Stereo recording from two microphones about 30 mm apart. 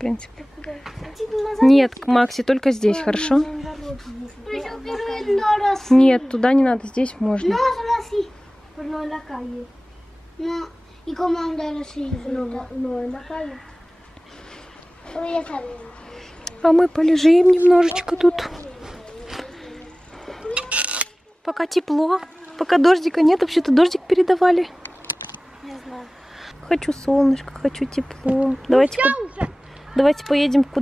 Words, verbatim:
принципе. Нет, к Максе, только здесь, хорошо? Нет, туда не надо, здесь можно. А мы полежим немножечко тут. Пока тепло, пока дождика нет, вообще-то дождик передавали. Не знаю. Хочу солнышко, хочу тепло. Давайте, по... Давайте поедем куда.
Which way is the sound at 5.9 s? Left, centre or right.
Left.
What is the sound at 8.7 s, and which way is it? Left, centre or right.
A woman's voice, centre.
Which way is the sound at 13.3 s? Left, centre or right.
Left.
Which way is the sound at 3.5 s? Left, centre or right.
Centre.